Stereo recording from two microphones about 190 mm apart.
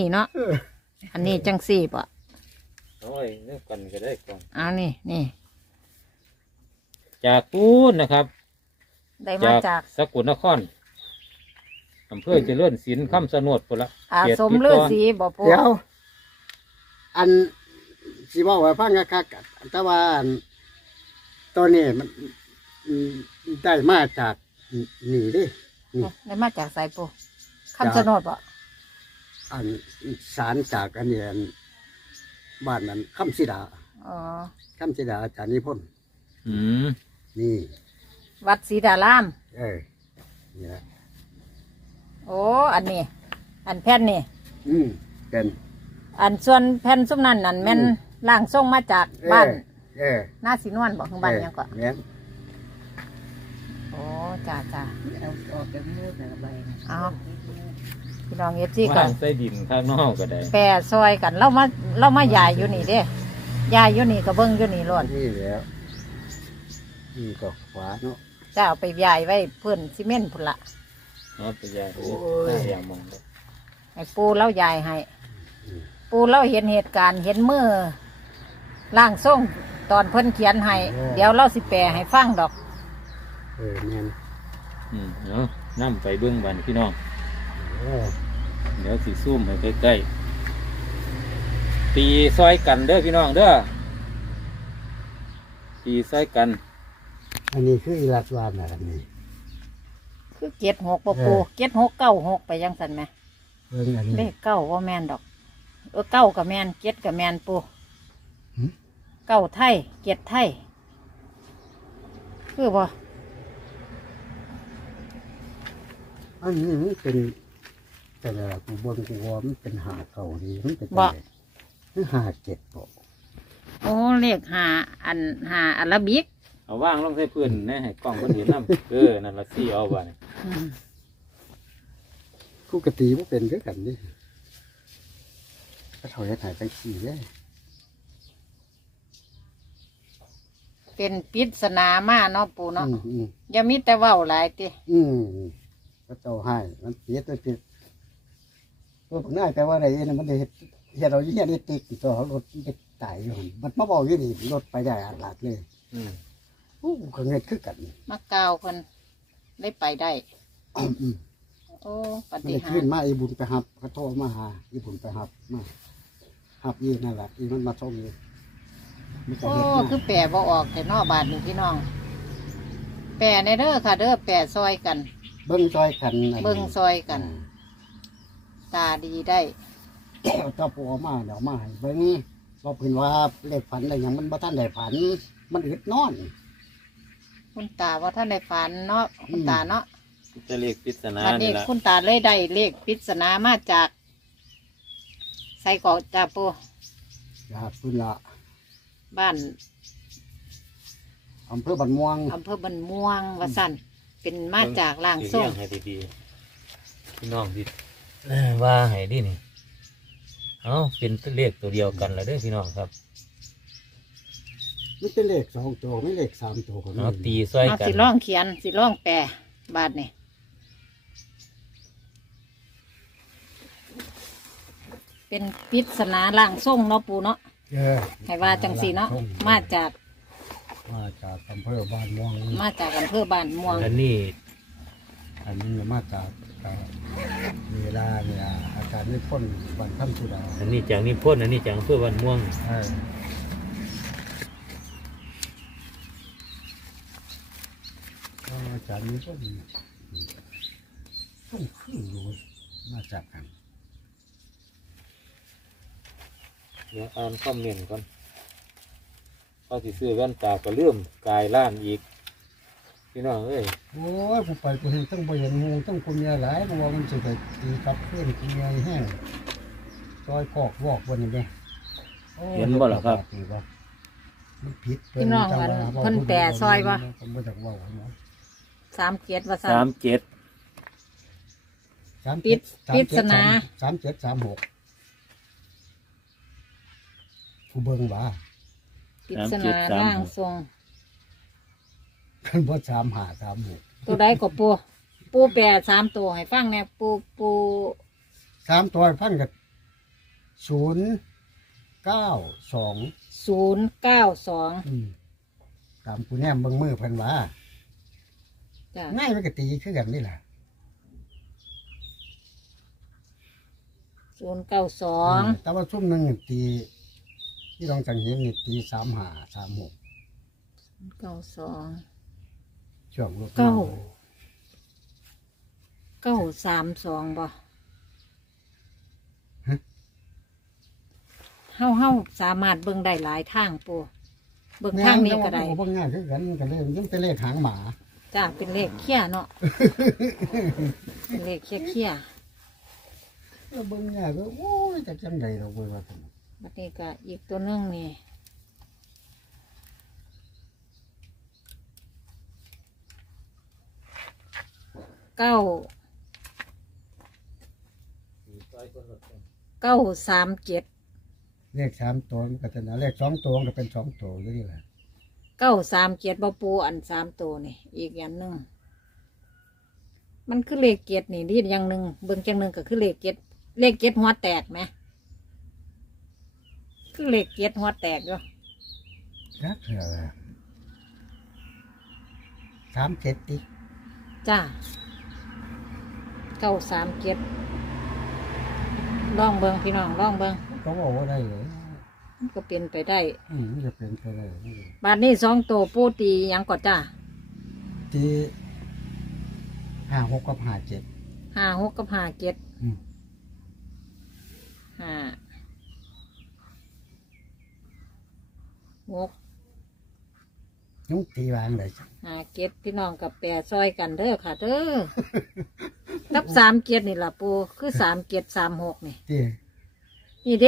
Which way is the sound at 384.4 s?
25° left (ahead or behind).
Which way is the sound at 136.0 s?
10° left (ahead or behind).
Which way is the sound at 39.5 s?
5° left (ahead or behind).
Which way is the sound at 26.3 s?
10° right (ahead or behind).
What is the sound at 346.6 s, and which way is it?
Speech, 25° left (ahead or behind).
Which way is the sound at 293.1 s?
55° left (ahead or behind).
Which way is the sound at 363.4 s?
65° left (ahead or behind).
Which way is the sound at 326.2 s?
35° left (ahead or behind).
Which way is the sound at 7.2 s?
30° left (ahead or behind).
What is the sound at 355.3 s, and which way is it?
A woman's voice, 20° left (ahead or behind).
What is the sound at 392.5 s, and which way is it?
Speech, 25° left (ahead or behind).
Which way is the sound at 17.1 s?
5° left (ahead or behind).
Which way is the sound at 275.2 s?
20° left (ahead or behind).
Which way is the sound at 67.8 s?
10° left (ahead or behind).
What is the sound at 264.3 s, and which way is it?
Speech, 50° left (ahead or behind).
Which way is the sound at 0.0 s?
Centre (ahead or behind).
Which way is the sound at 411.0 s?
65° left (ahead or behind).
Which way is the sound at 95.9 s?
20° left (ahead or behind).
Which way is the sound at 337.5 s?
40° left (ahead or behind).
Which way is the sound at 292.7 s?
40° left (ahead or behind).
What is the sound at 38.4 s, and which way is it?
A woman's voice, 10° right (ahead or behind).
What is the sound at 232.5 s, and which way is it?
Speech, 25° left (ahead or behind).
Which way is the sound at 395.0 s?
20° left (ahead or behind).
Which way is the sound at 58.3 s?
10° right (ahead or behind).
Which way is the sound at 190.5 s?
30° right (ahead or behind).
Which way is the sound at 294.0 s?
25° left (ahead or behind).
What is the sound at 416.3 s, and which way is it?
A woman's voice, 20° left (ahead or behind).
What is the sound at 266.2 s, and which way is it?
Speech, 70° left (ahead or behind).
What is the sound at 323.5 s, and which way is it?
Speech, 25° left (ahead or behind).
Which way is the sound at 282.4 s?
25° left (ahead or behind).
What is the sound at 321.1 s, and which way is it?
Speech, 20° left (ahead or behind).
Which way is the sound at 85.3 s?
35° left (ahead or behind).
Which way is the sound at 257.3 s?
40° right (ahead or behind).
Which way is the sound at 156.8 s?
15° left (ahead or behind).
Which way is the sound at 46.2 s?
15° right (ahead or behind).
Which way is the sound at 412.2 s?
25° left (ahead or behind).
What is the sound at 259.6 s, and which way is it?
Speech, 25° right (ahead or behind).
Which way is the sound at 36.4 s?
35° left (ahead or behind).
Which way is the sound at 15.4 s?
15° left (ahead or behind).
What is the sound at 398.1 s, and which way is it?
Speech, 70° left (ahead or behind).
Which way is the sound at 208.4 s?
35° right (ahead or behind).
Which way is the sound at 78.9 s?
10° right (ahead or behind).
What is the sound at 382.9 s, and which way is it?
Speech, 75° left (ahead or behind).